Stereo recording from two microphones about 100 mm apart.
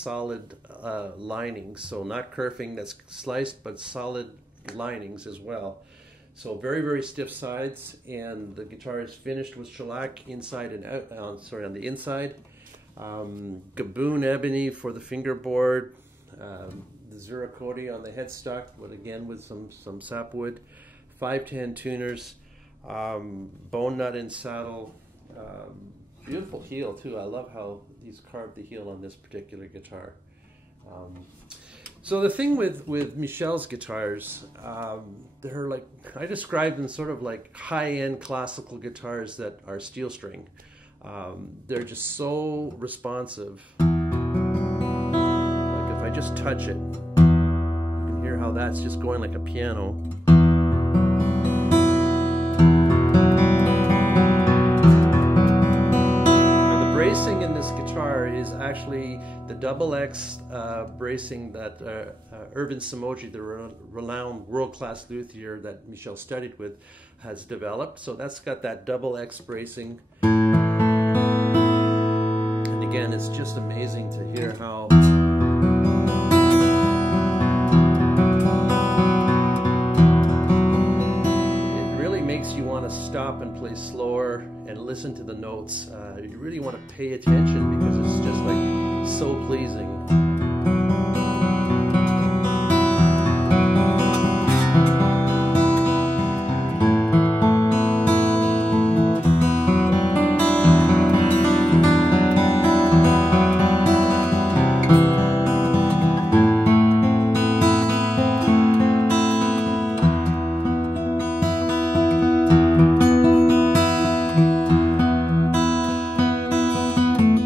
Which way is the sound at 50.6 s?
40° left (ahead or behind).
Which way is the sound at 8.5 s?
Centre (ahead or behind).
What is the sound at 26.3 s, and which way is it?
Speech, 25° right (ahead or behind).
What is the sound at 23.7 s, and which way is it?
Speech, centre (ahead or behind).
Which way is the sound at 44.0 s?
20° left (ahead or behind).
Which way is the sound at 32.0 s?
15° right (ahead or behind).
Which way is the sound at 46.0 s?
15° right (ahead or behind).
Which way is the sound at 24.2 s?
15° right (ahead or behind).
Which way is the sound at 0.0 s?
10° right (ahead or behind).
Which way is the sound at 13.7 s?
15° right (ahead or behind).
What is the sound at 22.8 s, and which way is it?
Speech, centre (ahead or behind).